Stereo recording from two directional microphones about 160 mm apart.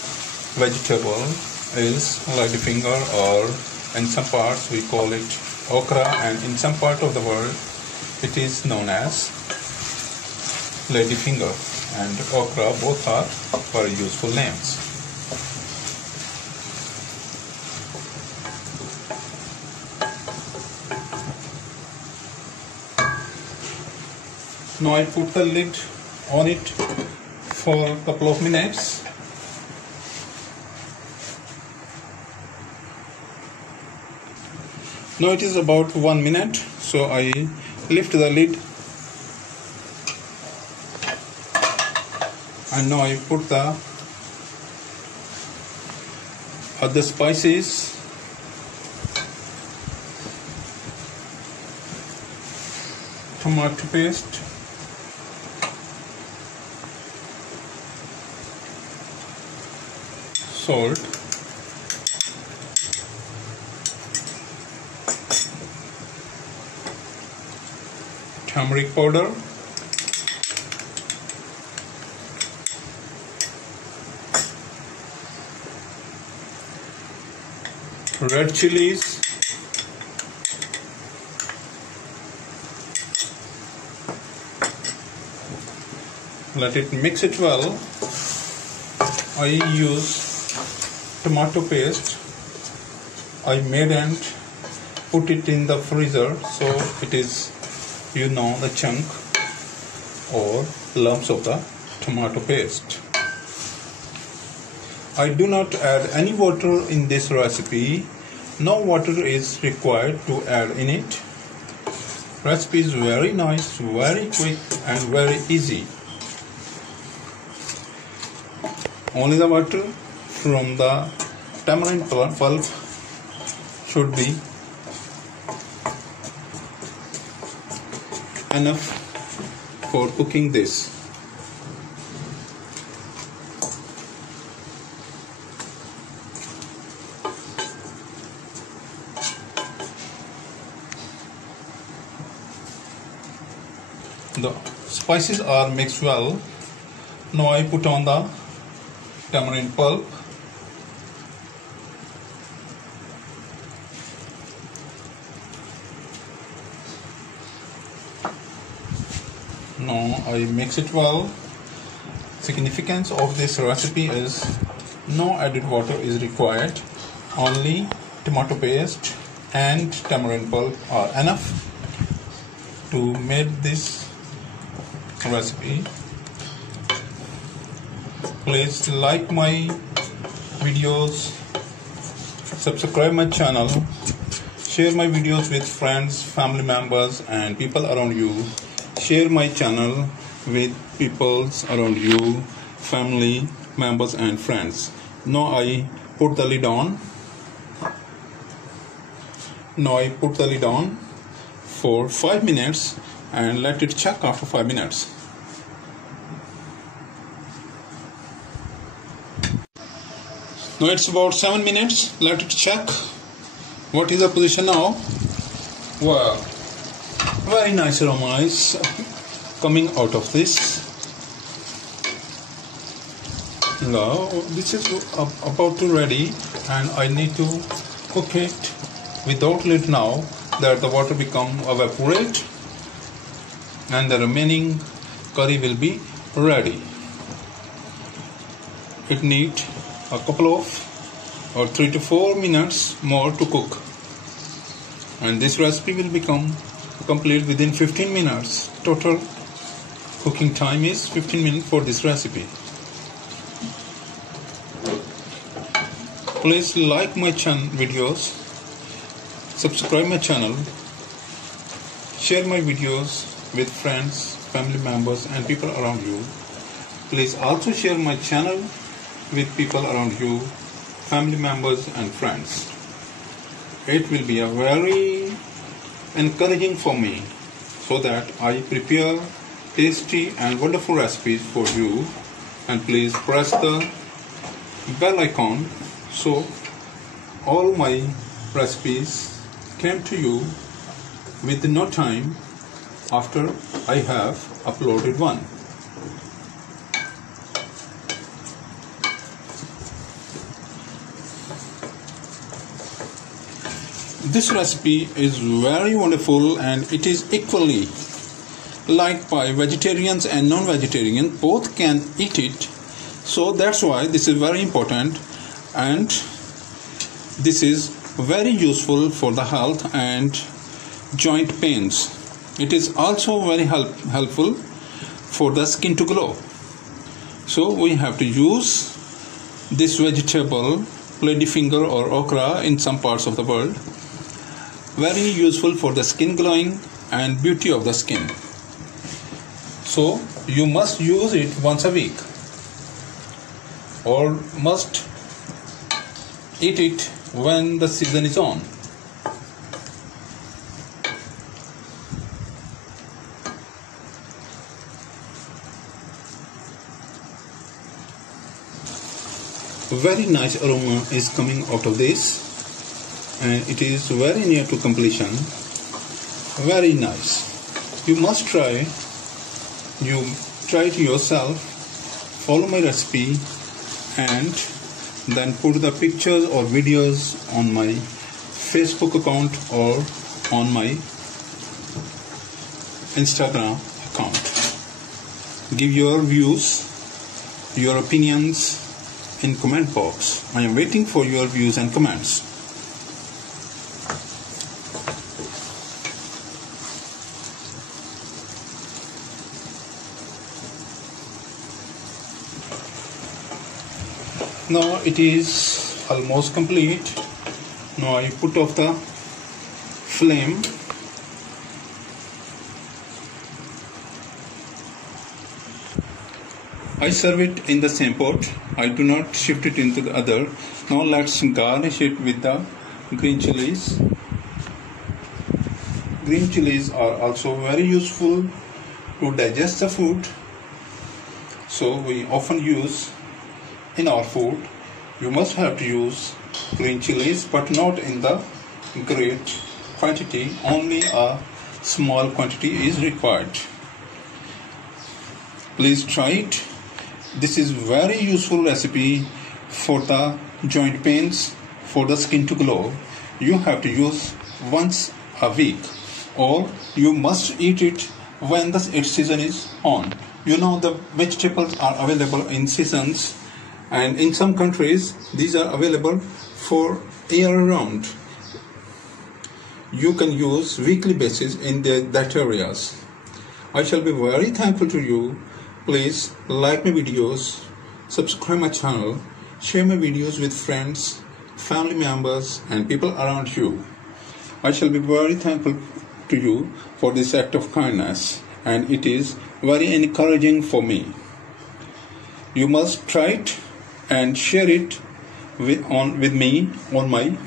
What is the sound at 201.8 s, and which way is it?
A man's voice, 60° left (ahead or behind).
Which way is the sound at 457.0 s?
45° left (ahead or behind).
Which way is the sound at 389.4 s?
55° left (ahead or behind).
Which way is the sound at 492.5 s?
45° left (ahead or behind).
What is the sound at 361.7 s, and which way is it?
Speech, 60° left (ahead or behind).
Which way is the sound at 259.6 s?
55° left (ahead or behind).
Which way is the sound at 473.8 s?
30° left (ahead or behind).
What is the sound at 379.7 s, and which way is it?
Speech, 55° left (ahead or behind).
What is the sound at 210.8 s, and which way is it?
Speech, 45° left (ahead or behind).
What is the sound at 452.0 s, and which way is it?
Speech, 60° left (ahead or behind).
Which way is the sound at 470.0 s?
30° left (ahead or behind).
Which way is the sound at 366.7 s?
55° left (ahead or behind).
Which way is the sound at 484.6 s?
45° left (ahead or behind).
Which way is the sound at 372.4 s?
55° left (ahead or behind).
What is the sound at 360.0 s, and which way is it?
Speech, 55° left (ahead or behind).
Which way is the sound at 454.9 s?
65° left (ahead or behind).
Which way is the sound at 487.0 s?
45° left (ahead or behind).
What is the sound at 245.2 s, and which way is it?
A man's voice, 65° left (ahead or behind).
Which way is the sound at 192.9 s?
60° left (ahead or behind).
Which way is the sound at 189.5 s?
75° left (ahead or behind).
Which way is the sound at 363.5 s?
55° left (ahead or behind).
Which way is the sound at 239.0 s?
55° left (ahead or behind).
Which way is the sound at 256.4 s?
55° left (ahead or behind).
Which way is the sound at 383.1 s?
55° left (ahead or behind).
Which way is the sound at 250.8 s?
60° left (ahead or behind).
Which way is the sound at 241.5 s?
60° left (ahead or behind).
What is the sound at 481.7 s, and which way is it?
A man's voice, 30° left (ahead or behind).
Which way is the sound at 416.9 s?
90° left.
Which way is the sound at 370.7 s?
55° left (ahead or behind).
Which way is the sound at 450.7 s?
70° left (ahead or behind).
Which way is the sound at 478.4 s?
30° left (ahead or behind).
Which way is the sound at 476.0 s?
Centre (ahead or behind).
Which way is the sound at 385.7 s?
50° left (ahead or behind).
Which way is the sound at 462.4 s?
35° left (ahead or behind).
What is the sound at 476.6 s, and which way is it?
Speech, 30° left (ahead or behind).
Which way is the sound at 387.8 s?
50° left (ahead or behind).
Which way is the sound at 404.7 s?
70° left (ahead or behind).